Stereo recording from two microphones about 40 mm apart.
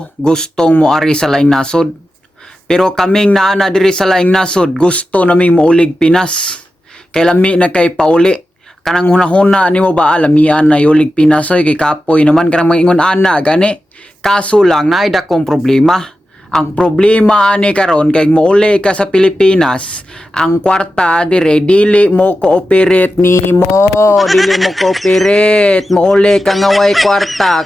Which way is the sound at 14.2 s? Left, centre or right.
Centre.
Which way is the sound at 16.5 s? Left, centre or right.
Centre.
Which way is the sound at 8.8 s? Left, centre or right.
Centre.